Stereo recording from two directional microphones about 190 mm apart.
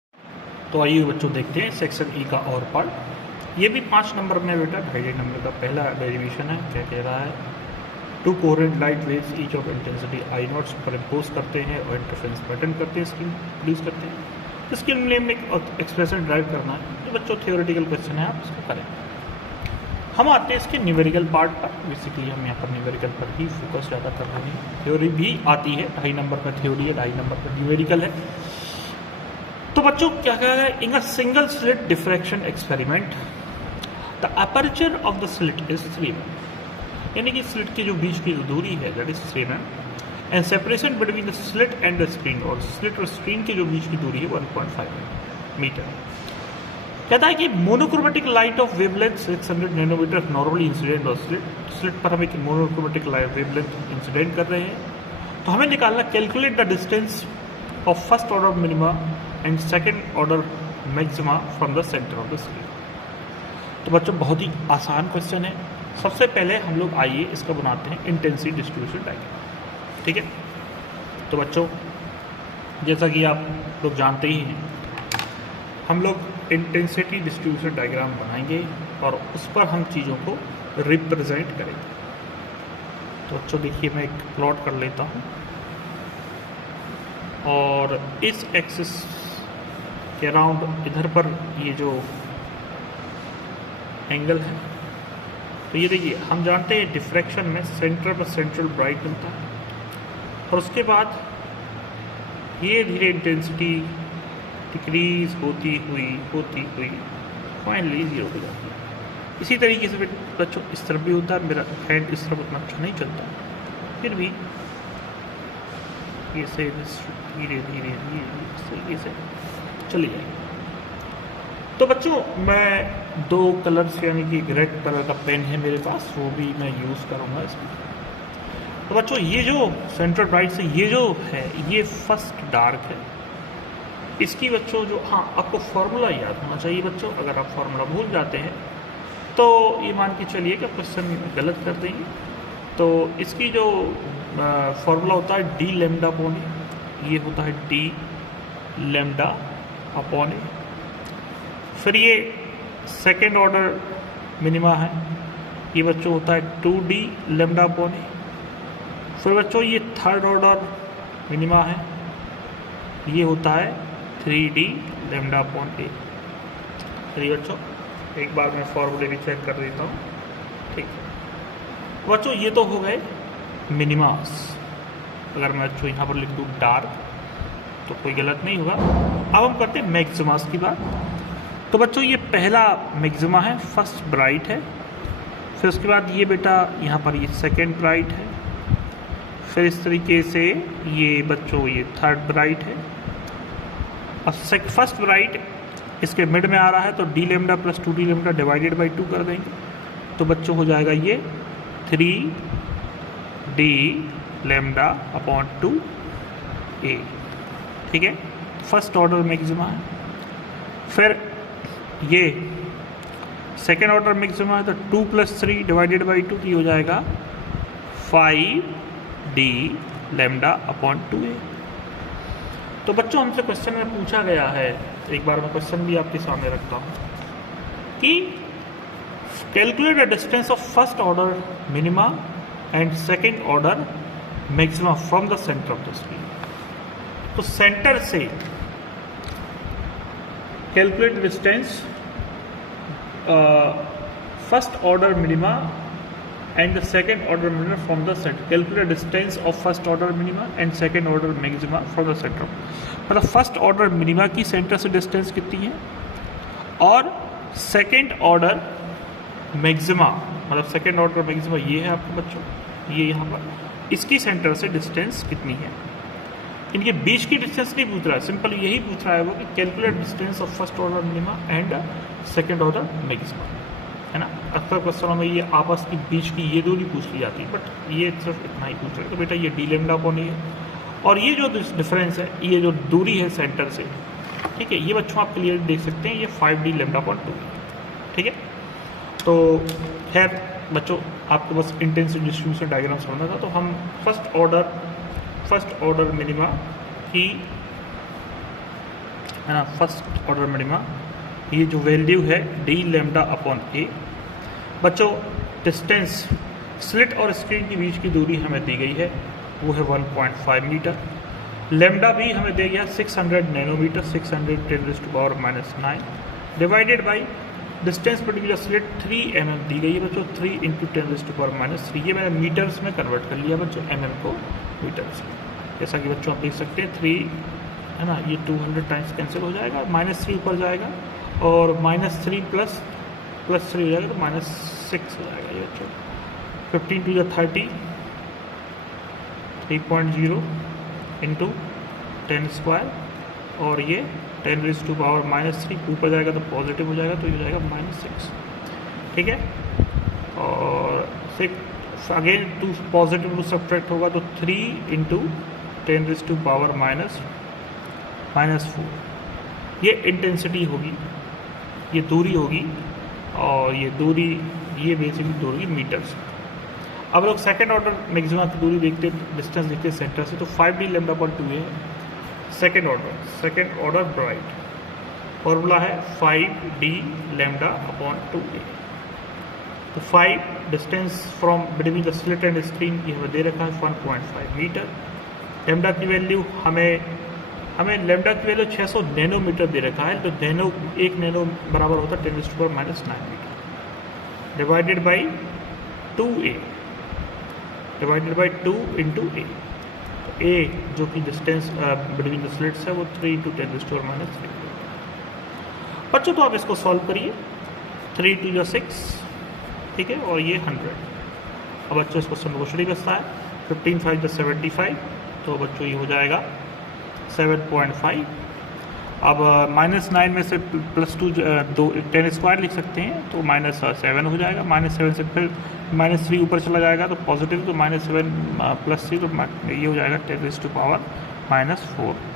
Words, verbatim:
तो आइए बच्चों देखते हैं सेक्शन ई का और पार्ट। ये भी पाँच नंबर में बेटा ढाई नंबर का पहला डेरिवेशन है। क्या कह रहा है, to coherent light waves each of intensity I not पर इम्पोज करते हैं और इंटरफेरेंस पैटर्न करते हैं, स्किन प्रोड्यूस करते हैं। इसके लिए हमें एक एक्सप्रेशन ड्राइव करना है। ये बच्चों थियोरेटिकल क्वेश्चन है, आप इसको करें। हम आते हैं इसके न्यूमेरिकल पार्ट पर। बेसिकली हम यहाँ पर न्यूमेरिकल पर ही फोकस ज़्यादा कर रहे हैं। थ्योरी भी आती है, ढाई नंबर पर थ्योरी है, ढाई नंबर पर न्यूमेरिकल है। तो बच्चों क्या कहा है, इन a single slit diffraction experiment the aperture of the slit is three M M, यानी कि स्लिट के जो बीच की जो दूरी है that is three M M, and separation between the slit and the screen, और स्लिट और स्क्रीन के जो बीच की दूरी है वन पॉइंट फाइव मीटर। कहता है कि monochromatic light of wavelength six hundred nanometre normally incident और स्लिट स्लिट पर हम एक मोनोक्रोमेटिक लाइट वेवलेंथ इंसिडेंट कर रहे हैं। तो हमें निकालना calculate the distance of first order minima and second order maxima from the centre of the slit. तो बच्चों बहुत ही आसान क्वेश्चन है। सबसे पहले हम लोग आइए इसका बनाते हैं इंटेंसिटी डिस्ट्रीब्यूशन डायग्राम, ठीक है। तो बच्चों जैसा कि आप लोग जानते ही हैं, हम लोग इंटेंसिटी डिस्ट्रीब्यूशन डायग्राम बनाएंगे और उस पर हम चीज़ों को रिप्रेजेंट करेंगे। तो बच्चों देखिए मैं एक प्लॉट कर लेता हूँ और इस एक्सिस के अराउंड इधर पर ये जो एंगल है, तो ये देखिए हम जानते हैं डिफ्रैक्शन में सेंटर पर सेंट्रल ब्राइट मिलता है और उसके बाद ये धीरे इंटेंसिटी डिक्रीज होती हुई होती हुई फाइनली जीरो हो जाती है। इसी तरीके से बच्चों इस तरफ भी होता है। मेरा हैंड इस तरफ उतना अच्छा नहीं चलता, फिर भी ये से धीरे धीरे धीरे इस तरीके से चली जाएगी। तो बच्चों मैं दो कलर्स यानी कि रेड कलर का पेन है मेरे पास, वो भी मैं यूज़ करूँगा इसमें। तो बच्चों ये जो सेंट्रल ब्राइट से ये जो है ये फर्स्ट डार्क है। इसकी बच्चों जो हाँ आपको फार्मूला याद होना चाहिए बच्चों, अगर आप फार्मूला भूल जाते हैं तो ये मान के चलिए कि क्वेश्चन गलत कर देंगे। तो इसकी जो फार्मूला होता है डी लेमडा अपॉन ए, ये होता है डी लेमडा अपॉन ए। फिर ये सेकेंड ऑर्डर मिनिमा है, ये बच्चों होता है टू डी लेमडा अपॉन ए। फिर बच्चों ये थर्ड ऑर्डर मिनिमा है, ये होता है थ्री डी लेमडा अपॉन ए। चलिए बच्चों एक बार मैं फॉर्मूले भी चेक कर देता हूँ, ठीक है बच्चों। ये तो हो गए मिनिमास। अगर मैं बच्चों यहाँ पर लिख दूँ डार्क तो कोई गलत नहीं होगा। अब हम करते हैं मैक्सिमास की बात। तो बच्चों ये पहला मैक्सिमा है, फर्स्ट ब्राइट है। फिर उसके बाद ये बेटा यहाँ पर ये सेकेंड ब्राइट है। फिर इस तरीके से ये बच्चों ये थर्ड ब्राइट है। अब सेक फर्स्ट ब्राइट इसके मिड में आ रहा है तो D lambda plus two D lambda divided by two कर देंगे, तो बच्चों हो जाएगा ये three D lambda upon two ए, ठीक है। फर्स्ट ऑर्डर मैक्सिमा है। फिर ये सेकेंड ऑर्डर मैक्सिमा है तो two plus three divided by two की हो जाएगा five D lambda upon two ए। तो बच्चों हमसे क्वेश्चन में पूछा गया है, एक बार मैं क्वेश्चन भी आपके सामने रखता हूँ कि Calculate the distance of first order minima and second order maximum from the center of the screen. तो सेंटर से calculate distance first order minima and the second order minima from the centre. Calculate distance of first order minima and second order maxima from the centre. मतलब first order minima की centre से distance कितनी है और second order maxima, मतलब second order maxima ये है आपके बच्चों, ये यहाँ पर, इसकी सेंटर से डिस्टेंस कितनी है. इनके बीच की डिस्टेंस नहीं पूछ रहा है, सिंपल यही पूछ रहा है वो कि calculate distance of first order minima and second order maxima, है ना. अक्सर क्वेश्चनों में ये आपस की बीच की ये दो नहीं पूछ ली जाती, बट ये सिर्फ इतना ही पूछ रहे. तो बेटा ये डी लैम्डा कौन है, और ये जो डिफरेंस है, ये जो दूरी है सेंटर से, ठीक है, ये बच्चों आप क्लियर देख सकते हैं, ये five D lambda point two, ठीक है. तो खैर बच्चों आपको बस इंटेंसिटी डिस्ट्रीब्यूशन डायग्राम समझना था. तो हम first order first order minima की, है ना, फर्स्ट ऑर्डर मिनिमा ये जो वैल्यू है डी लैम्डा अपॉन ए. बच्चों डिस्टेंस स्लिट और स्क्रीन के बीच की दूरी हमें दी गई है, वो है one point five metre. Lambda भी हमें दिया गया six hundred nanometre, six hundred ten raised to power minus nine, divided by distance particular slit three M am the गई है बच्चों, three into ten raised to power minus three. ये मैंने metres में कन्वर्ट कर लिया बच्चों, एम एम को मीटर्स में. जैसा कि बच्चों आप देख सकते हैं थ्री, है ना, ये टू हंड्रेड टाइम्स कैंसिल हो जाएगा, माइनस थ्री ऊपर जाएगा और minus three plus plus three हो जाएगा तो माइनस सिक्स हो जाएगा ये बच्चों. फिफ्टीन टू या thirty, three point zero into ten square और ये ten raised to power minus three ऊपर जाएगा तो पॉजिटिव हो जाएगा, तो ये हो जाएगा माइनस सिक्स, ठीक है. और six again to positive to subtract होगा तो three into ten raised to power minus minus four. ये इंटेंसिटी होगी, ये दूरी होगी, और ये दूरी ये बेसिकली दूरी मीटर्स. अब लोग सेकेंड ऑर्डर मैक्सिमा की दूरी देखते हैं, डिस्टेंस देखते हैं सेंटर से, तो five D lambda point two है second order second order bright. Formula है five D lambda upon two ए. तो five distance from between the slit and screen ये हमें दे रखा है one point five metre. Lambda की वैल्यू हमें हमें लैम्डा की वैल्यू छः सौ नैनोमीटर दे रखा है, तो नैनो एक नैनो बराबर होता है ten raised to power minus nine metre, divided by two A, divided by two into ए. ए जो कि डिस्टेंस बिटवीन द स्लिट्स है वो three into ten raised to power minus three. बच्चों तो आप इसको सॉल्व करिए, थ्री टू या सिक्स, ठीक है, और ये हंड्रेड. अब बच्चों इस क्वेश्चन में क्वेश्चन ही बचता है, फिफ्टीन फाइव या सेवेंटी फाइव, तो बच्चों ये हो जाएगा सेवन पॉइंट फाइव. अब माइनस नाइन में से प्लस टू दो टेन स्क्वायर लिख सकते हैं, तो माइनस सेवन हो जाएगा. माइनस सेवन से फिर माइनस थ्री ऊपर चला जाएगा तो पॉजिटिव, तो माइनस सेवन प्लस थ्री तो ये हो जाएगा ten raised to power minus four.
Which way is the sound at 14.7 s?
40° left (ahead or behind).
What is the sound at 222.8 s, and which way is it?
A man's voice, 45° left (ahead or behind).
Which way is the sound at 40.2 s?
35° left (ahead or behind).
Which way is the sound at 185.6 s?
55° left (ahead or behind).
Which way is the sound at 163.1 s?
45° left (ahead or behind).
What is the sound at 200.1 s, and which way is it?
A man's voice, 55° left (ahead or behind).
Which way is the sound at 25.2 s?
35° left (ahead or behind).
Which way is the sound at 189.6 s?
55° left (ahead or behind).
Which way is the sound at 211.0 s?
50° left (ahead or behind).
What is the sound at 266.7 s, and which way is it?
A man's voice, 40° left (ahead or behind).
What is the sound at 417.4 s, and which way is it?
A man's voice, 40° left (ahead or behind).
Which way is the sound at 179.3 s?
40° left (ahead or behind).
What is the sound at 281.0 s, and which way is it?
A man's voice, 40° left (ahead or behind).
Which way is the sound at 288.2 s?
35° left (ahead or behind).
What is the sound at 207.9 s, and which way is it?
A man's voice, 50° left (ahead or behind).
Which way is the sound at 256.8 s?
60° left (ahead or behind).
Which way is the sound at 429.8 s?
50° left (ahead or behind).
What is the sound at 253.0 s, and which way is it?
A man's voice, 55° left (ahead or behind).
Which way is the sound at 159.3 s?
45° left (ahead or behind).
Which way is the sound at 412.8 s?
35° left (ahead or behind).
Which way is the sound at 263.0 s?
40° left (ahead or behind).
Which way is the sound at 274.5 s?
40° left (ahead or behind).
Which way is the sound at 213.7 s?
50° left (ahead or behind).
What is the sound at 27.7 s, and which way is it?
A man's voice, 35° left (ahead or behind).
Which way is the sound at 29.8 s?
40° left (ahead or behind).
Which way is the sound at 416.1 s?
40° left (ahead or behind).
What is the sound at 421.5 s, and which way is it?
A man's voice, 45° left (ahead or behind).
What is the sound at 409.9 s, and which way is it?
A man's voice, 40° left (ahead or behind).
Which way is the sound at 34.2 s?
35° left (ahead or behind).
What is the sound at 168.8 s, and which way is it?
A man's voice, 50° left (ahead or behind).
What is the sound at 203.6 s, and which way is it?
A man's voice, 55° left (ahead or behind).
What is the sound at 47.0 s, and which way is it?
A man's voice, 35° left (ahead or behind).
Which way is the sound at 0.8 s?
40° left (ahead or behind).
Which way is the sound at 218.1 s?
55° left (ahead or behind).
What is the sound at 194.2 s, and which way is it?
A man's voice, 50° left (ahead or behind).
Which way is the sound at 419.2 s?
40° left (ahead or behind).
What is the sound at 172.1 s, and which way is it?
A man's voice, 40° left (ahead or behind).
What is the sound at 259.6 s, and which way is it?
A man's voice, 40° left (ahead or behind).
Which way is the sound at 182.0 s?
55° left (ahead or behind).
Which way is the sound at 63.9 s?
35° left (ahead or behind).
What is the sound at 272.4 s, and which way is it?
A man's voice, 35° left (ahead or behind).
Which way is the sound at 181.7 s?
55° left (ahead or behind).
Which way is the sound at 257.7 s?
40° left (ahead or behind).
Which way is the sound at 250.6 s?
65° left (ahead or behind).